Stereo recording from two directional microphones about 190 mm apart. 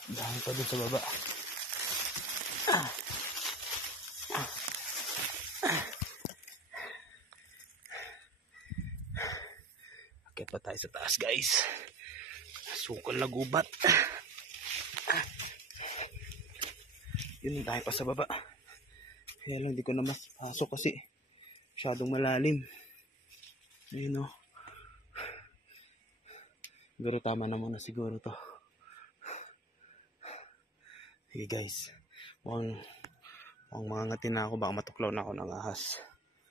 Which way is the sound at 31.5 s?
20° left (ahead or behind).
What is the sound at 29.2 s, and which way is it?
Wheeze, 35° left (ahead or behind).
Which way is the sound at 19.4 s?
30° left (ahead or behind).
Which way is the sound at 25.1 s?
30° left (ahead or behind).